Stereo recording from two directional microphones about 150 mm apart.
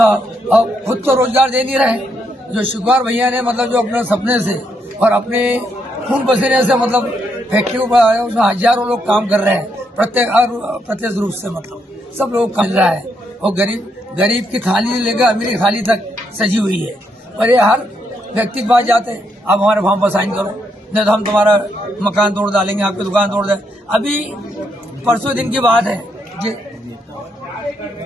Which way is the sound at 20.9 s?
5° left (ahead or behind).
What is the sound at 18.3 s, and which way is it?
A man's voice, 10° right (ahead or behind).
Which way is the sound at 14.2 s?
5° right (ahead or behind).